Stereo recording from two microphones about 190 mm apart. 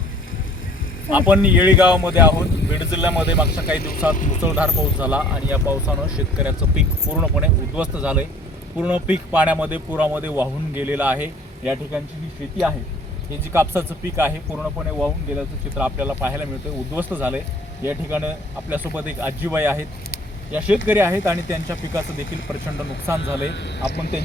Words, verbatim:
आपण येळी गावामध्ये आहोत. बीड जिल्ह्यामध्ये मागच्या काही दिवसात मुसळधार पाऊस झाला आणि या पावसानं शेतकऱ्याचं पीक पूर्णपणे उद्ध्वस्त झालंय. पूर्ण पीक पाण्यामध्ये पुरामध्ये वाहून गेलेलं आहे. या ठिकाणची जी शेती आहे, हे जी कापसाचं पीक आहे, पूर्णपणे वाहून गेल्याचं चित्र आपल्याला पाहायला मिळतं. उद्ध्वस्त झालंय. या ठिकाणी आपल्यासोबत एक आजीबाई आहेत, या शेतकरी आहेत आणि त्यांच्या पिकाचं देखील प्रचंड नुकसान झालंय. आपण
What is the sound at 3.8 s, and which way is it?
Speech, 50° left (ahead or behind).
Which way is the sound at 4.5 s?
5° right (ahead or behind).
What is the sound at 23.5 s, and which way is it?
Speech, 65° left (ahead or behind).